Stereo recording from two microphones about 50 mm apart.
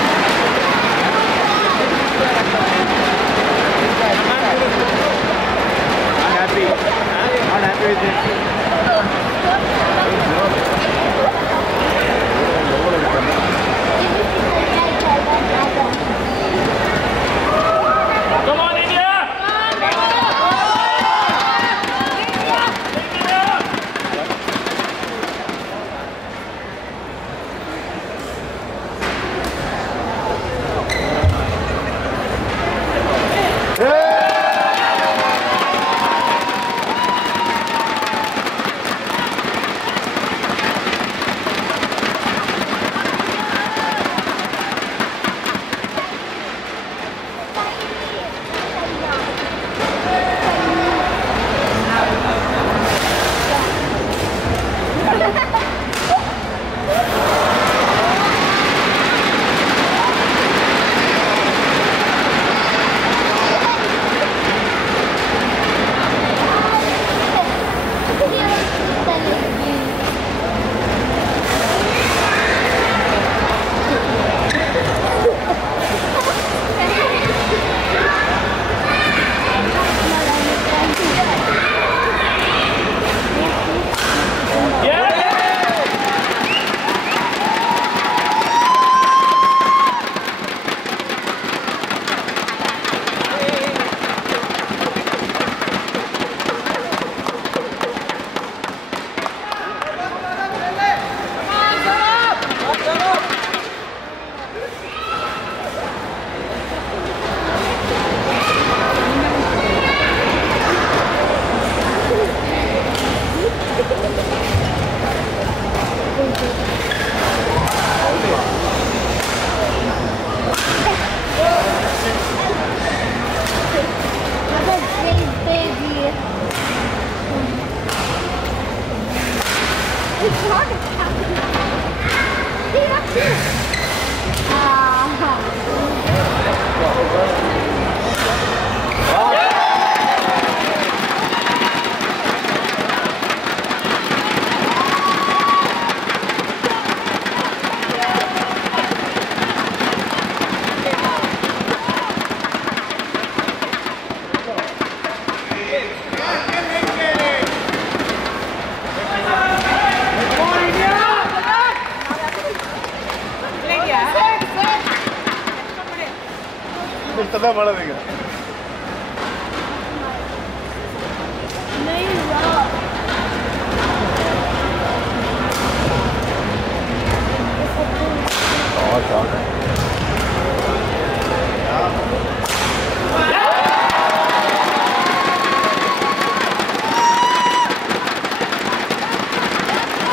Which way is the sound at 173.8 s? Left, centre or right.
Centre.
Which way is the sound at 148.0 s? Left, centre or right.
Centre.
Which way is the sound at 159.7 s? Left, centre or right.
Centre.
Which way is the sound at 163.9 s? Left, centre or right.
Left.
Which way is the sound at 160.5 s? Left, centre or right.
Centre.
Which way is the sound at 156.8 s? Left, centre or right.
Centre.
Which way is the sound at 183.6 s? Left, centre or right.
Centre.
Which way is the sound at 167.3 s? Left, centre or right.
Right.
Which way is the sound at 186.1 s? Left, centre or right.
Centre.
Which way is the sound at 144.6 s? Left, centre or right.
Centre.